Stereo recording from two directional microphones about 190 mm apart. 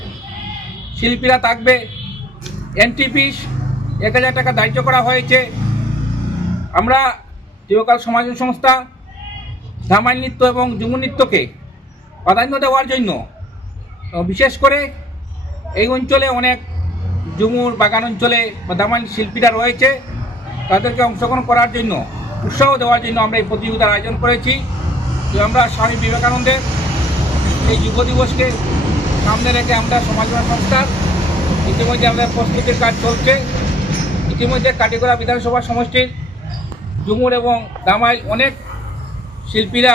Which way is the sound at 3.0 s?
20° left (ahead or behind).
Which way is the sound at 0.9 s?
20° left (ahead or behind).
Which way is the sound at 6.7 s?
20° left (ahead or behind).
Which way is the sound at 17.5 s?
20° left (ahead or behind).